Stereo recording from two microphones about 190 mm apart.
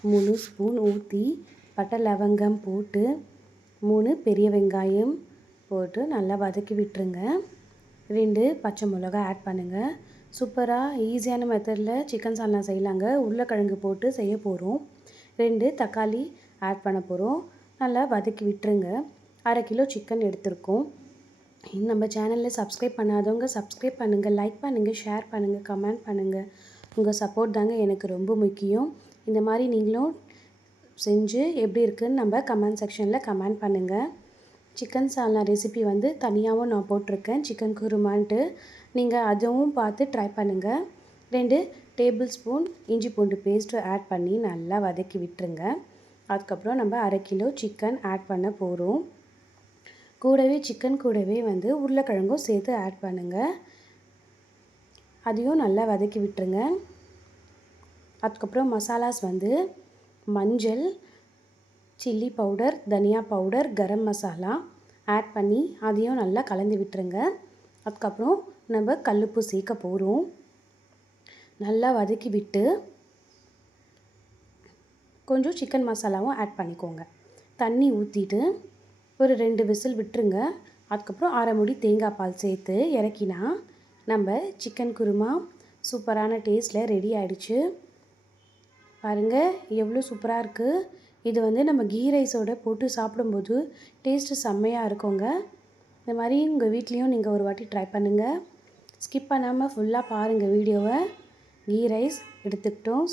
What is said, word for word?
மூணு ஸ்பூன் ஊற்றி பட்டை லவங்கம் போட்டு மூணு பெரிய வெங்காயம் போட்டு நல்லா வதக்கி விட்டுருங்க. ரெண்டு பச்சை மிளகாய் ஆட் பண்ணுங்கள். சூப்பராக ஈஸியான மெத்தடில் சிக்கன் சால்னா செய்யலாங்க. உருளைக்கிழங்கு போட்டு செய்ய போகிறோம். ரெண்டு தக்காளி ஆட் பண்ண போகிறோம். நல்லா வதக்கி விட்டுருங்க. அரை கிலோ சிக்கன் எடுத்துருக்கோம். நம்ம சேனலில் சப்ஸ்கிரைப் பண்ணாதவங்க சப்ஸ்கிரைப் பண்ணுங்கள், லைக் பண்ணுங்கள், ஷேர் பண்ணுங்கள், கமெண்ட் பண்ணுங்கள். உங்கள் சப்போர்ட் தாங்க எனக்கு ரொம்ப முக்கியம். இந்த மாதிரி நீங்களும் செஞ்சு எப்படி இருக்குதுன்னு நம்ம கமெண்ட் செக்ஷனில் கமெண்ட் பண்ணுங்கள். சிக்கன் சால்னா ரெசிபி வந்து தனியாகவும் நான் போட்டிருக்கேன், சிக்கன் குருமான்ட்டு. நீங்கள் அதுவும் பார்த்து ட்ரை பண்ணுங்கள். ரெண்டு டேபிள் ஸ்பூன் இஞ்சி பூண்டு பேஸ்ட்டு ஆட் பண்ணி நல்லா வதக்கி விட்டுருங்க. அதுக்கப்புறம் நம்ம அரை கிலோ சிக்கன் ஆட் பண்ண போகிறோம். கூடவே சிக்கன் கூடவே வந்து உருளைக்கிழங்கும் சேர்த்து ஆட் பண்ணுங்கள். அதையும் நல்லா வதக்கி விட்டுருங்க. அதுக்கப்புறம் மசாலாஸ் வந்து மஞ்சள், சில்லி பவுடர், தனியா பவுடர், கரம் மசாலா ஆட் பண்ணி அதையும் நல்லா கலந்து விட்டுருங்க. அதுக்கப்புறம் நம்ம கல்லுப்பு சேர்க்க போகிறோம். நல்லா வதக்கி விட்டு கொஞ்சம் சிக்கன் மசாலாவும் ஆட் பண்ணிக்கோங்க. தண்ணி ஊற்றிட்டு ஒரு ரெண்டு விசில் விட்டுருங்க. அதுக்கப்புறம் அரை மூடி தேங்காய் பால் சேர்த்து இறக்கினா நம்ம சிக்கன் குருமா சூப்பரான டேஸ்ட்டில் ரெடி ஆகிடுச்சு. பாருங்கள் எவ்வளோ சூப்பராக இருக்குது. இது வந்து நம்ம கீ ரைஸோடு போட்டு சாப்பிடும்போது டேஸ்ட்டு செம்மையாக இருக்குங்க. இந்த மாதிரி உங்கள் வீட்லேயும் நீங்கள் ஒரு வாட்டி ட்ரை பண்ணுங்கள். ஸ்கிப் பண்ணாமல் ஃபுல்லாக பாருங்கள் வீடியோவை. கீ ரைஸ் எடுத்துக்கிட்டோம்.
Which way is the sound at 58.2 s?
25° left (ahead or behind).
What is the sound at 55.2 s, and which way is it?
A woman's voice, 20° left (ahead or behind).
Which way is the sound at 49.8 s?
25° left (ahead or behind).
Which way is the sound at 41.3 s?
25° left (ahead or behind).